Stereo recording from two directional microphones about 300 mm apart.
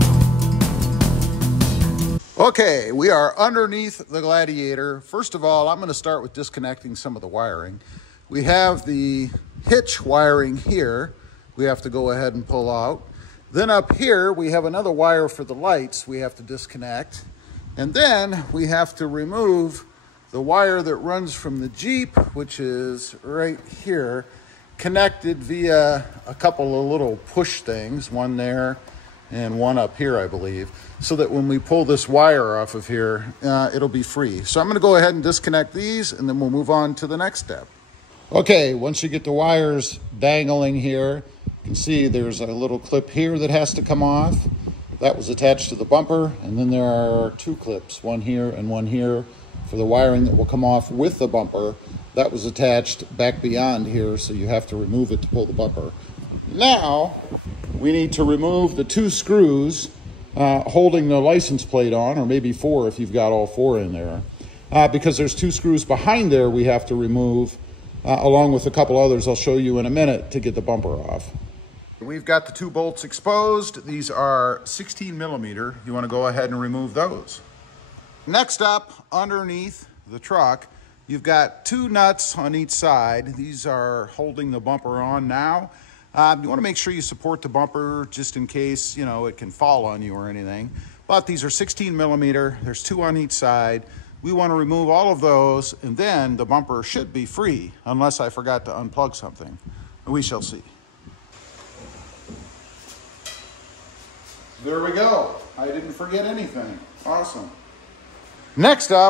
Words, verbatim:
Okay, we are underneath the Gladiator. First of all, I'm going to start with disconnecting some of the wiring. We have the hitch wiring here. We have to go ahead and pull out. Then up here, we have another wire for the lights we have to disconnect. And then we have to remove the wire that runs from the Jeep, which is right here, connected via a couple of little push things, one there and one up here, I believe, so that when we pull this wire off of here, uh, it'll be free. So I'm gonna go ahead and disconnect these, and then we'll move on to the next step. Okay, once you get the wires dangling here, you can see there's a little clip here that has to come off. That was attached to the bumper, and then there are two clips, one here and one here, for the wiring that will come off with the bumper. That was attached back beyond here, so you have to remove it to pull the bumper. Now, we need to remove the two screws uh, holding the license plate on, or maybe four if you've got all four in there, uh, because there's two screws behind there we have to remove, uh, along with a couple others I'll show you in a minute to get the bumper off. We've got the two bolts exposed. These are sixteen millimeter. You want to go ahead and remove those. Next up, underneath the truck, you've got two nuts on each side. These are holding the bumper on now. Um, you want to make sure you support the bumper just in case, you know, it can fall on you or anything. But these are sixteen millimeter. There's two on each side. We want to remove all of those, and then the bumper should be free, unless I forgot to unplug something. We shall see. There we go. I didn't forget anything. Awesome. Next up,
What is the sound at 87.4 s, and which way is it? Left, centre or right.
Speech, left.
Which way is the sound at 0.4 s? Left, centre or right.
Centre.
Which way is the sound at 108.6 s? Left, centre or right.
Centre.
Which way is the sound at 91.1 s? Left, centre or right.
Left.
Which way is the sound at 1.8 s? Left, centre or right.
Centre.